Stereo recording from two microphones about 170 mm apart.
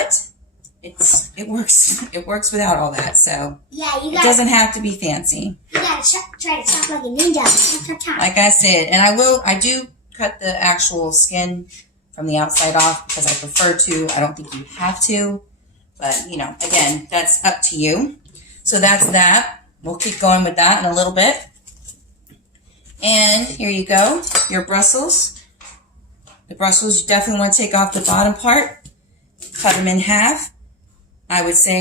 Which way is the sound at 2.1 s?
40° left (ahead or behind).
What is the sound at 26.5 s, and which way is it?
Speech, 35° left (ahead or behind).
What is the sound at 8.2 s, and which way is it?
Speech, 40° left (ahead or behind).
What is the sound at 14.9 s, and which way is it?
Speech, 40° left (ahead or behind).